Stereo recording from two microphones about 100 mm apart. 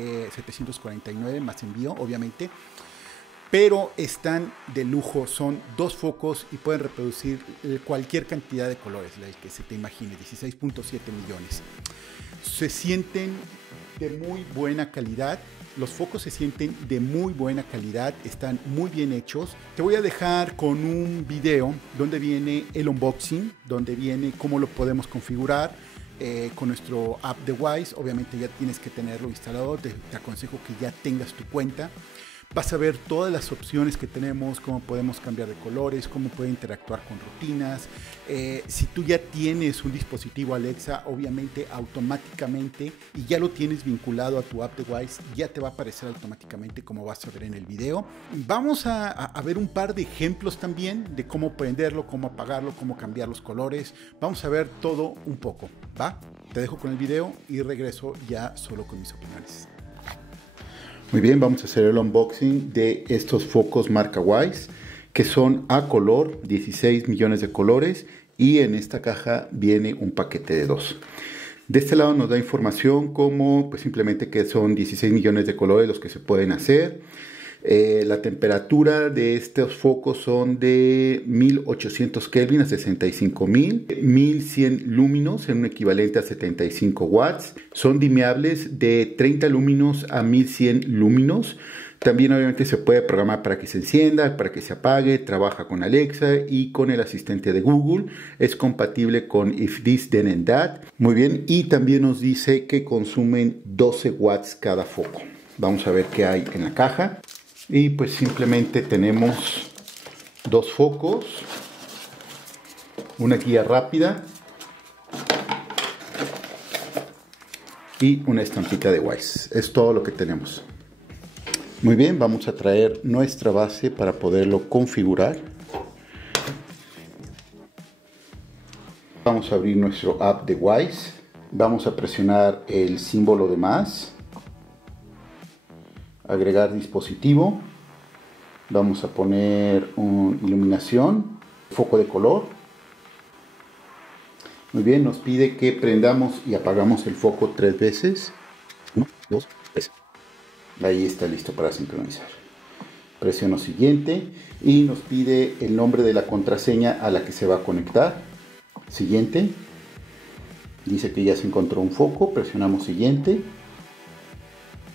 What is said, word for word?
eh, setecientos cuarenta y nueve más envío, obviamente. Pero están de lujo, son dos focos y pueden reproducir cualquier cantidad de colores, la que se te imagine, dieciséis punto siete millones. Se sienten de muy buena calidad, los focos se sienten de muy buena calidad, están muy bien hechos. Te voy a dejar con un video donde viene el unboxing, donde viene cómo lo podemos configurar. Eh, con nuestro app de Wyze, obviamente ya tienes que tenerlo instalado, te, te aconsejo que ya tengas tu cuenta. Vas a ver todas las opciones que tenemos, cómo podemos cambiar de colores, cómo puede interactuar con rutinas. Eh, si tú ya tienes un dispositivo Alexa, obviamente automáticamente, y ya lo tienes vinculado a tu app de Wyze, ya te va a aparecer automáticamente como vas a ver en el video. Vamos a, a, a ver un par de ejemplos también de cómo prenderlo, cómo apagarlo, cómo cambiar los colores. Vamos a ver todo un poco, ¿va? Te dejo con el video y regreso ya solo con mis opiniones. Muy bien, vamos a hacer el unboxing de estos focos marca Wyze, que son a color, dieciséis millones de colores, y en esta caja viene un paquete de dos. De este lado nos da información como pues simplemente que son dieciséis millones de colores los que se pueden hacer. Eh, la temperatura de estos focos son de mil ochocientos Kelvin a sesenta y cinco mil, mil cien lúminos en un equivalente a setenta y cinco watts. Son dimeables de treinta lúminos a mil cien lúminos. También obviamente se puede programar para que se encienda, para que se apague, trabaja con Alexa y con el asistente de Google. Es compatible con If This Then and That. Muy bien, y también nos dice que consumen doce watts cada foco. Vamos a ver qué hay en la caja. Y pues simplemente tenemos dos focos, una guía rápida y una estampita de Wyze. Es todo lo que tenemos. Muy bien, vamos a traer nuestra base para poderlo configurar. Vamos a abrir nuestro app de Wyze. Vamos a presionar el símbolo de más. Agregar dispositivo, vamos a poner una iluminación, foco de color. Muy bien, nos pide que prendamos y apagamos el foco tres veces. Uno, dos, tres. Ahí está listo para sincronizar. Presiono siguiente y nos pide el nombre de la contraseña a la que se va a conectar. Siguiente. Dice que ya se encontró un foco, presionamos siguiente.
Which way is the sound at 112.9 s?
5° right (ahead or behind).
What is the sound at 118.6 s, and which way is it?
Speech, 5° right (ahead or behind).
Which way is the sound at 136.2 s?
Centre (ahead or behind).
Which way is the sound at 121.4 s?
Centre (ahead or behind).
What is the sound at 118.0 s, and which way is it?
Speech, 20° right (ahead or behind).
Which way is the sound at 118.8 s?
25° right (ahead or behind).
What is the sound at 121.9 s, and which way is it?
Speech, 5° right (ahead or behind).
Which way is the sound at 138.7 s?
5° right (ahead or behind).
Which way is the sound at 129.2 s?
5° right (ahead or behind).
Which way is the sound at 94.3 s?
25° right (ahead or behind).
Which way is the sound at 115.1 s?
10° right (ahead or behind).